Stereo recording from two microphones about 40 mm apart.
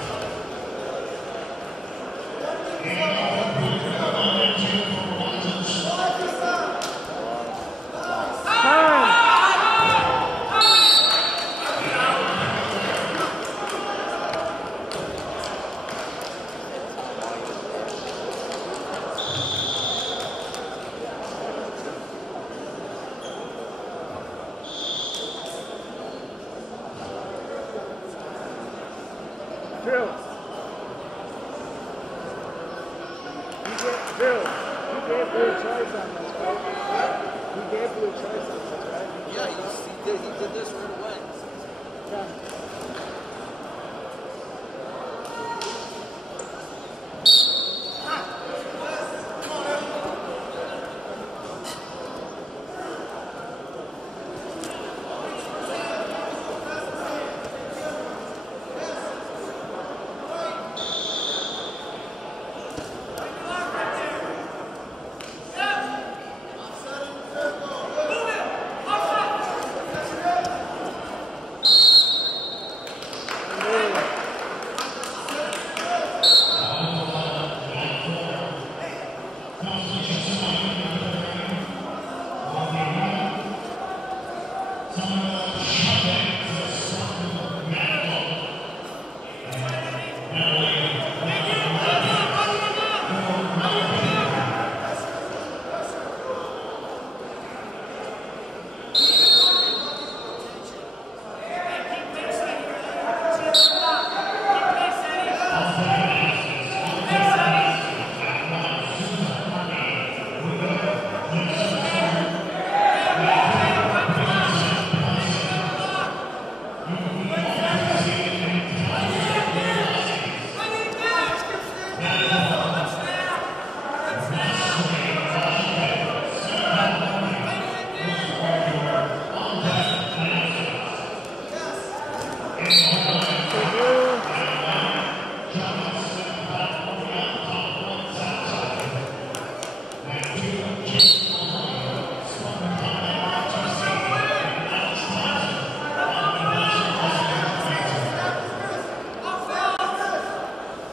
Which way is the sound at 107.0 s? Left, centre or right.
Centre.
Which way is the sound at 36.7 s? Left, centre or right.
Centre.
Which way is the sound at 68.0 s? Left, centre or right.
Centre.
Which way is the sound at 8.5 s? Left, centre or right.
Centre.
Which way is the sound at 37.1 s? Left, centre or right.
Centre.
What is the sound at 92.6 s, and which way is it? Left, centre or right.
Music, centre.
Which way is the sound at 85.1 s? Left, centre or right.
Centre.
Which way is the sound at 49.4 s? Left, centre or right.
Right.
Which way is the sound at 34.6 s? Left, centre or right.
Centre.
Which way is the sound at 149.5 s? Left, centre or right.
Centre.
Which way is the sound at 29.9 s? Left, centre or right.
Left.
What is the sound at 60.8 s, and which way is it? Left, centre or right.
Basketball bounce, left.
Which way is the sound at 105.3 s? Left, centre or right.
Centre.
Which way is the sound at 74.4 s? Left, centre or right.
Centre.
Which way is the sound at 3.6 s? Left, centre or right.
Centre.